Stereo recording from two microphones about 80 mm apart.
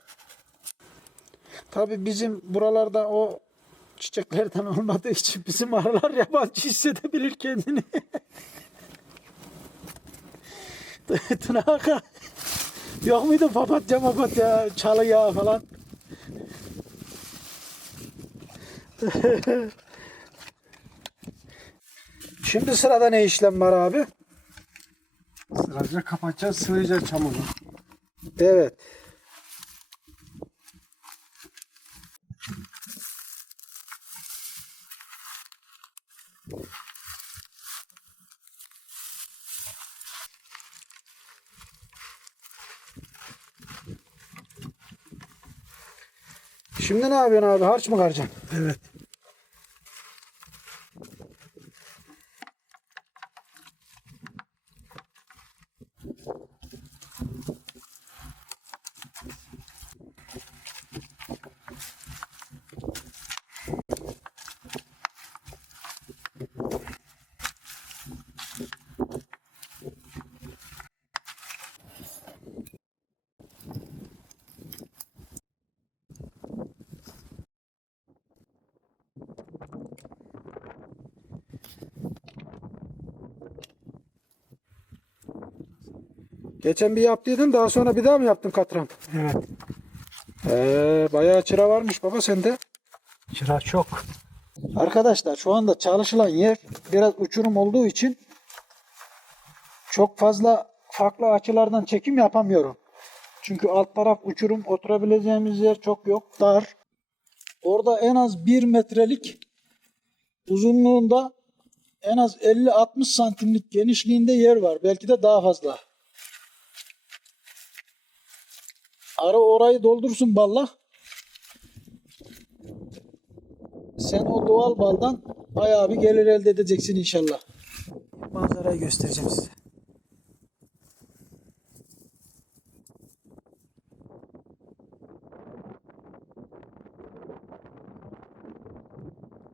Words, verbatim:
Tabii bizim buralarda o çiçeklerden olmadığı için bizim arılar yabancı hissedebilir kendini. Tınaka. Yok muydu papatya papatya, çalı yağı falan? Şimdi sırada ne işlem var abi? Sırada kapatacağız, sığacağız çamuru. Evet. Şimdi ne yapıyorsun abi? Harç mı karacaksın? Evet. Geçen bir yaptıydın, daha sonra bir daha mı yaptın katran? Evet. Ee, bayağı çıra varmış baba sende. Çıra çok. Arkadaşlar şu anda çalışılan yer biraz uçurum olduğu için çok fazla farklı açılardan çekim yapamıyorum. Çünkü alt taraf uçurum, oturabileceğimiz yer çok yok, dar. Orada en az bir metrelik uzunluğunda en az elli altmış santimlik genişliğinde yer var. Belki de daha fazla. Arı orayı doldursun balla. Sen o doğal baldan bayağı bir gelir elde edeceksin inşallah. Manzarayı göstereceğim size.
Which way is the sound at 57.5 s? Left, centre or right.
Centre.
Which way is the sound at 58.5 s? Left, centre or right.
Left.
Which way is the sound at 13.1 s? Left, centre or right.
Centre.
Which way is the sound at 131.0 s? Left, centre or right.
Left.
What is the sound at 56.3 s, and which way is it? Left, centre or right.
Goat, right.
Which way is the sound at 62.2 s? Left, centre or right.
Centre.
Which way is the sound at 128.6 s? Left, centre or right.
Centre.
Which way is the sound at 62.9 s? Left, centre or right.
Centre.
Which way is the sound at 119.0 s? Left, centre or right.
Centre.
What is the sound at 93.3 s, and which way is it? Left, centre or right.
Speech, centre.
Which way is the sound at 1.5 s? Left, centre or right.
Centre.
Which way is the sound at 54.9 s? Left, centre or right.
Centre.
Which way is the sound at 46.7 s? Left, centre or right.
Centre.